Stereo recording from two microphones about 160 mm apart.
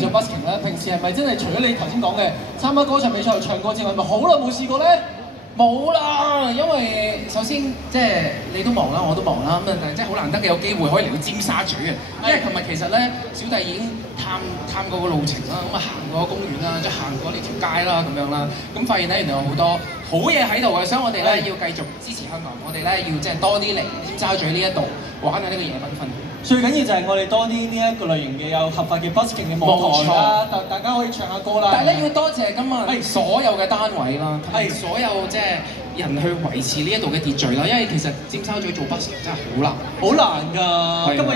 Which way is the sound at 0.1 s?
35° right (ahead or behind).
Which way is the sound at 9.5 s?
40° right (ahead or behind).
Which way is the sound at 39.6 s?
30° right (ahead or behind).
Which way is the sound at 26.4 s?
30° right (ahead or behind).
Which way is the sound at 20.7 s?
35° right (ahead or behind).